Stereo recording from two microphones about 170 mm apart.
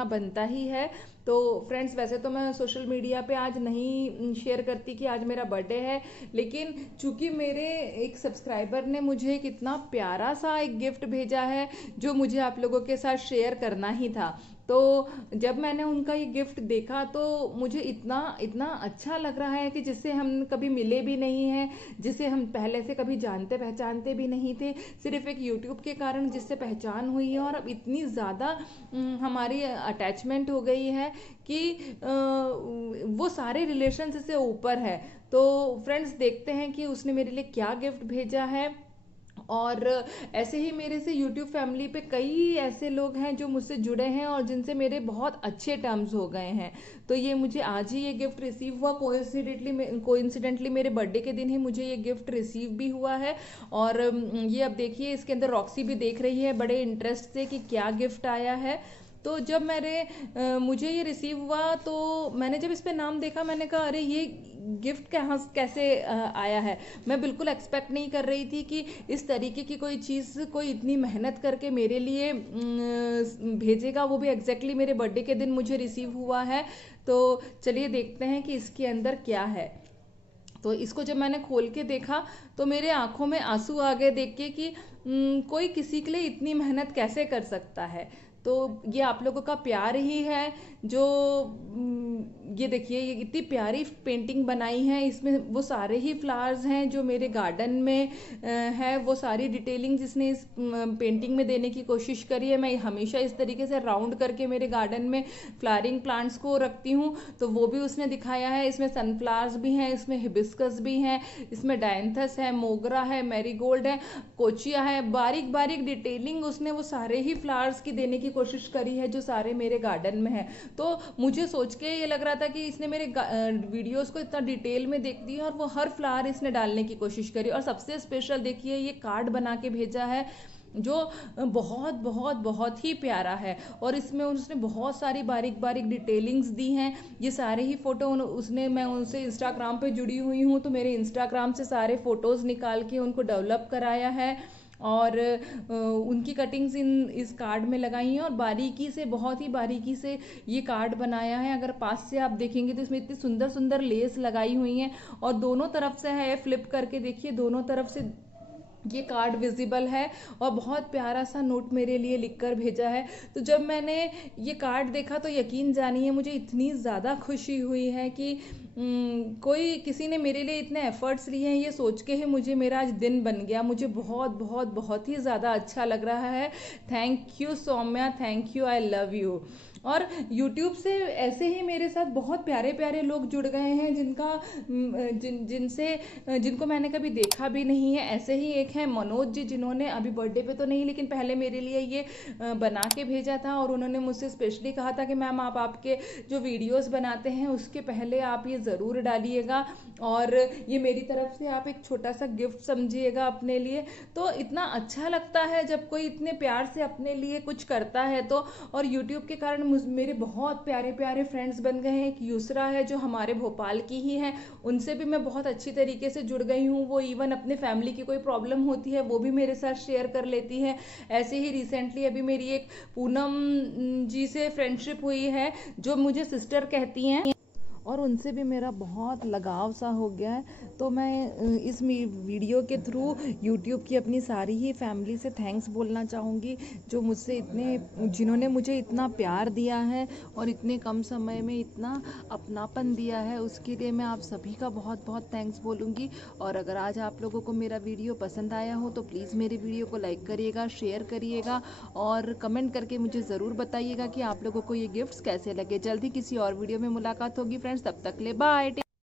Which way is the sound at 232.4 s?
5° left (ahead or behind).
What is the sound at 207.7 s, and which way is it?
A woman's voice, 5° left (ahead or behind).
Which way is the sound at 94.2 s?
Centre (ahead or behind).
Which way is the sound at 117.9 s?
5° left (ahead or behind).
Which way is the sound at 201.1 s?
25° left (ahead or behind).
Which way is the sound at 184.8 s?
10° left (ahead or behind).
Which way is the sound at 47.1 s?
5° left (ahead or behind).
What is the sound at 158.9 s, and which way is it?
Speech, 10° left (ahead or behind).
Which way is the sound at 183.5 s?
15° left (ahead or behind).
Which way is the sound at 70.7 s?
Centre (ahead or behind).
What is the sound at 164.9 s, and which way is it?
A woman's voice, centre (ahead or behind).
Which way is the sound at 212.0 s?
5° left (ahead or behind).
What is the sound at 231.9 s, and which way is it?
A woman's voice, 40° right (ahead or behind).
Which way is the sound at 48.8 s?
15° left (ahead or behind).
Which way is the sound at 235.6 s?
5° left (ahead or behind).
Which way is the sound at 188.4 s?
Centre (ahead or behind).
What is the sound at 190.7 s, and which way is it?
A woman's voice, 10° left (ahead or behind).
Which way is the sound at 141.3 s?
Centre (ahead or behind).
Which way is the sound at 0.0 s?
5° left (ahead or behind).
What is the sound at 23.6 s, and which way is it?
A woman's voice, 15° left (ahead or behind).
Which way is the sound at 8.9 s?
Centre (ahead or behind).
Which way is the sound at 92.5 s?
5° left (ahead or behind).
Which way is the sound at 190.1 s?
20° left (ahead or behind).